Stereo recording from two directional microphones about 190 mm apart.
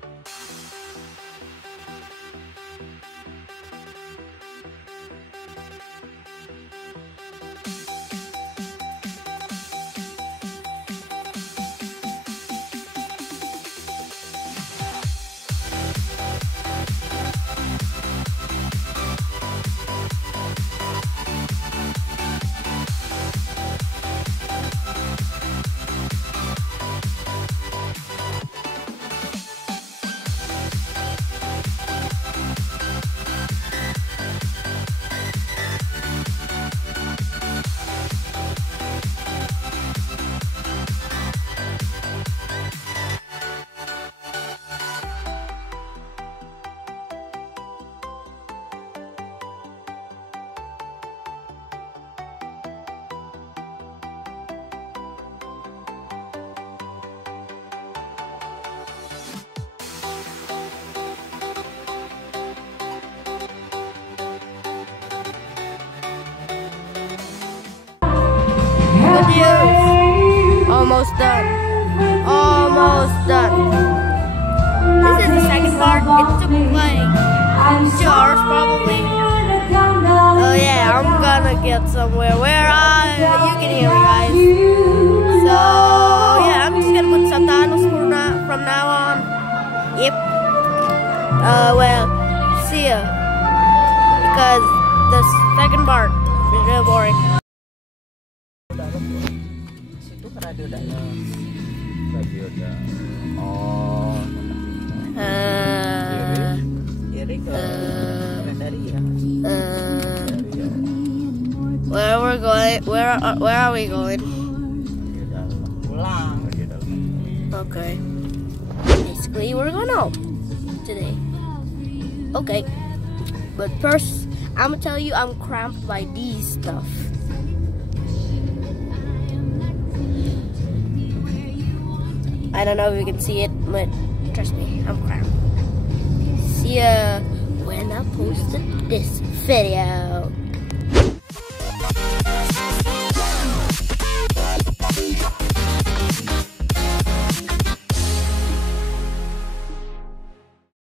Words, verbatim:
Almost done. Almost done. This is the second part. It took like two hours probably. Oh yeah, I'm gonna get somewhere where I, you can hear me guys. So yeah, I'm just gonna put subtitles from now on. Yep. Uh, well, see ya. Because the second part is real boring. Radio dalam. Radio dalam. Oh. Uh, kiri ke uh, dari ya. Uh, where we're going? Where are, where are we going? Radio dalam. Pulang. Radio dalam. Okay. Basically, we're going home today. Okay. But first, I'm gonna tell you I'm cramped by these stuff. I don't know if you can see it, but trust me, I'm cramped. See ya when I post this video.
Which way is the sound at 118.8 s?
Centre (ahead or behind).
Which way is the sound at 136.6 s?
20° left (ahead or behind).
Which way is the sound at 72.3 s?
Centre (ahead or behind).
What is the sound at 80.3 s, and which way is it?
Speech, 5° left (ahead or behind).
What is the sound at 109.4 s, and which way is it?
Music, 15° left (ahead or behind).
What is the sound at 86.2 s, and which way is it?
Music, 10° left (ahead or behind).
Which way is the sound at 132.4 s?
10° left (ahead or behind).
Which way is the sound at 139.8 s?
20° left (ahead or behind).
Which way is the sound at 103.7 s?
35° right (ahead or behind).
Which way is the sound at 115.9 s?
30° left (ahead or behind).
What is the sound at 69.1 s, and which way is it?
Music, 10° left (ahead or behind).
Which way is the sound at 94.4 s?
10° left (ahead or behind).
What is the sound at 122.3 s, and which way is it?
A woman's voice, 25° left (ahead or behind).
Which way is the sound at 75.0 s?
10° left (ahead or behind).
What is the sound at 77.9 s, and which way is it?
Music, centre (ahead or behind).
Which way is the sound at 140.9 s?
Centre (ahead or behind).